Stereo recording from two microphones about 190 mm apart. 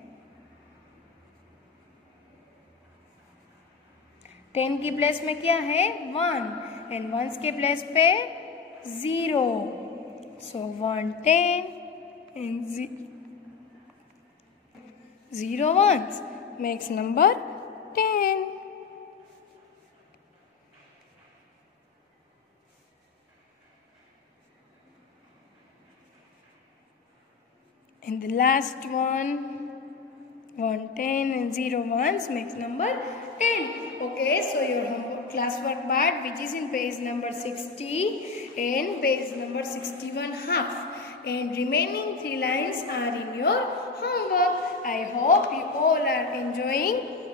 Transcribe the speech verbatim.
Ten की place में क्या है? वन, एंड वंस के प्लेस पे zero, so one ten and zero once makes number ten. And the last one, one ten and zero ones makes number ten. Okay, so your homework classwork part, which is in page number sixty and page number sixty-one half, and remaining three lines are in your homework. I hope you all are enjoying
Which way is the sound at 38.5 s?
45° left (ahead or behind).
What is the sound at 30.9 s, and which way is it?
A woman's voice, 45° left (ahead or behind).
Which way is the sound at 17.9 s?
50° left (ahead or behind).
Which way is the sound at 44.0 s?
50° left (ahead or behind).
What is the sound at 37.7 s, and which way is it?
A woman's voice, 30° left (ahead or behind).